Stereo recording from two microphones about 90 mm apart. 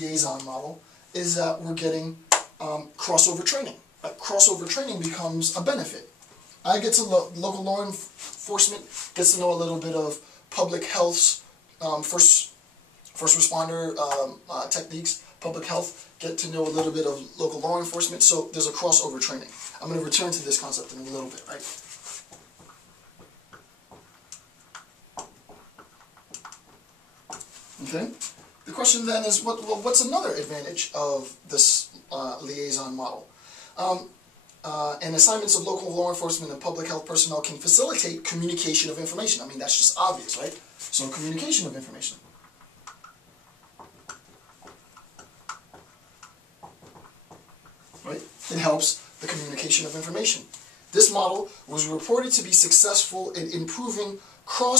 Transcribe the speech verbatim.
liaison model is that we're getting um, crossover training. Uh, crossover training becomes a benefit. I get to lo local law enforcement gets to know a little bit of public health's um, first first responder um, uh, techniques. Public health get to know a little bit of local law enforcement. So there's a crossover training. I'm going to return to this concept in a little bit, right? Okay. The question then is, what well, what's another advantage of this uh, liaison model? Um, uh, and assignments of local law enforcement and public health personnel can facilitate communication of information. I mean, that's just obvious, right? So communication of information. Right? It helps the communication of information. This model was reported to be successful in improving cross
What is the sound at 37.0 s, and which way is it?
Speech, centre (ahead or behind).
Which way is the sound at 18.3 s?
5° right (ahead or behind).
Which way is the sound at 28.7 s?
5° left (ahead or behind).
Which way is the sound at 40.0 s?
5° left (ahead or behind).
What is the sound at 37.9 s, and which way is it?
Speech, 10° right (ahead or behind).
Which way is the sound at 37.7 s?
25° left (ahead or behind).